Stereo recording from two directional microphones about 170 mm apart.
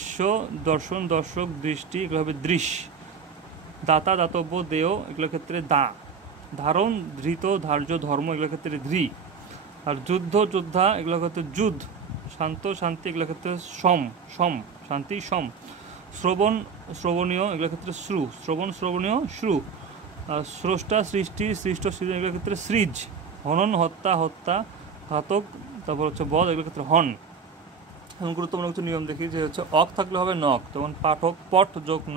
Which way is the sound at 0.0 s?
45° right (ahead or behind).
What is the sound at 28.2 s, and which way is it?
Speech, 25° right (ahead or behind).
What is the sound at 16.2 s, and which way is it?
Speech, 45° right (ahead or behind).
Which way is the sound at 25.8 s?
40° right (ahead or behind).